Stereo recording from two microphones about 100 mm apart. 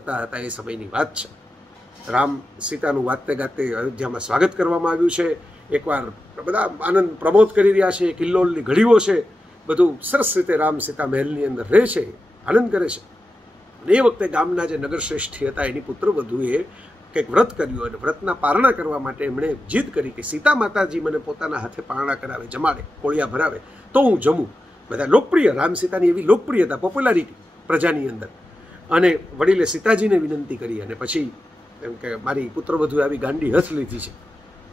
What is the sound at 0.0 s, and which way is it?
Speech, 15° right (ahead or behind).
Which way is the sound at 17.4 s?
10° right (ahead or behind).